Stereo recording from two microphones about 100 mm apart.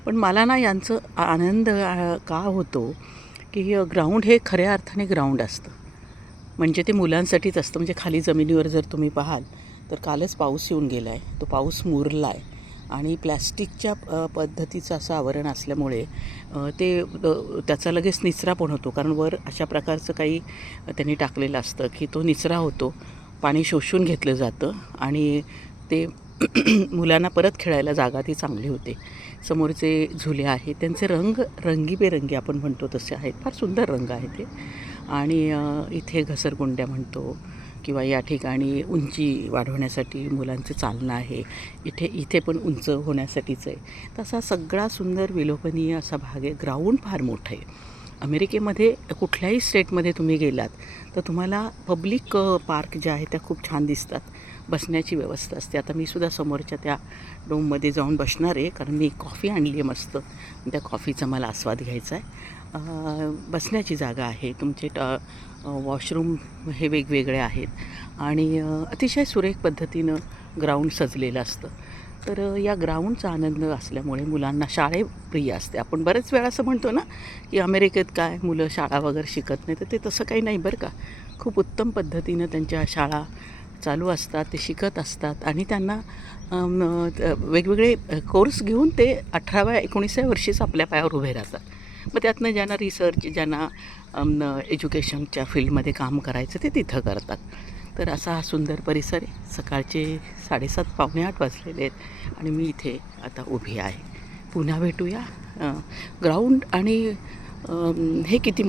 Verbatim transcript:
पण मला ना यांचं आनंद का होतो की ग्राउंड हे खऱ्या अर्थाने ग्राउंड असतं, म्हणजे ते मुलांसाठीच असतं. म्हणजे खाली जमिनीवर जर तुम्ही पाहाल तर कालच पाऊस येऊन गेला आहे, तो पाऊस मुरला आहे आणि प्लॅस्टिकच्या पद्धतीचं असं आवरण असल्यामुळे ते त्याचा लगेच निचरा पण होतो, कारण वर अशा प्रकारचं काही त्यांनी टाकलेलं असतं की तो निचरा होतो, पाणी शोषून घेतलं जातं आणि ते मुलांना परत खेळायला जागा ती चांगली होते. समोरचे झुले आहेत त्यांचे रंग रंगीबेरंगी आपण म्हणतो तसे आहेत, फार सुंदर रंग आहे ते. आणि इथे घसरगुंड्या म्हणतो किंवा या ठिकाणी उंची वाढवण्यासाठी मुलांचं चालणं आहे, इथे इथे पण उंच होण्यासाठीचं आहे. तसा सगळा सुंदर विलोभनीय असा भाग आहे. ग्राउंड फार मोठं आहे. अमेरिकेमध्ये कुठल्याही स्टेटमध्ये तुम्ही गेलात तर तुम्हाला पब्लिक पार्क ज्या आहेत त्या खूप छान दिसतात, बसण्याची व्यवस्था असते. आता मी सुद्धा समोरच्या त्या डोममध्ये जाऊन बसणार आहे, कारण मी कॉफी आणली आहे मस्त, त्या कॉफीचा मला आस्वाद घ्यायचा आहे. बसण्याची जागा आहे, तुमचे ट वॉशरूम हे वेगवेगळे आहेत आणि अतिशय सुरेख पद्धतीनं ग्राउंड सजलेलं असतं. तर या ग्राउंडचा आनंद असल्यामुळे मुलांना शाळेप्रिय असते. आपण बरेच वेळा असं म्हणतो ना की अमेरिकेत काय मुलं शाळा वगैरे शिकत नाही, तर ते तसं काही नाही बरं का. खूप उत्तम पद्धतीनं त्यांच्या शाळा चालू असतात, ते शिकत असतात आणि त्यांना वेगवेगळे कोर्स घेऊन ते अठराव्या एकोणीसाव्या वर्षीच आपल्या पायावर उभे राहतात. मग त्यातनं ज्यांना रिसर्च, ज्यांना एज्युकेशनच्या फील्डमध्ये काम करायचं ते तिथं करतात. तर असा हा सुंदर परिसर आहे. सकाळचे साडेसात पावणे आठ वाजलेले आहेत आणि मी इथे आता उभी आहे. पुन्हा भेटूया. ग्राउंड आणि हे किती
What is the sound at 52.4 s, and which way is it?
Speech, 25° right (ahead or behind).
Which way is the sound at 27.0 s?
15° right (ahead or behind).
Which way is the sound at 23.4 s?
10° right (ahead or behind).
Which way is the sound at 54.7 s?
10° right (ahead or behind).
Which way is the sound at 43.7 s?
15° right (ahead or behind).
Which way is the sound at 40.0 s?
10° right (ahead or behind).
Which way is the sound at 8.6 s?
30° right (ahead or behind).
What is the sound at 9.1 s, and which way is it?
Speech, 50° right (ahead or behind).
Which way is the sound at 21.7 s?
5° right (ahead or behind).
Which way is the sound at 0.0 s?
10° right (ahead or behind).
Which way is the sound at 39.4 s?
25° right (ahead or behind).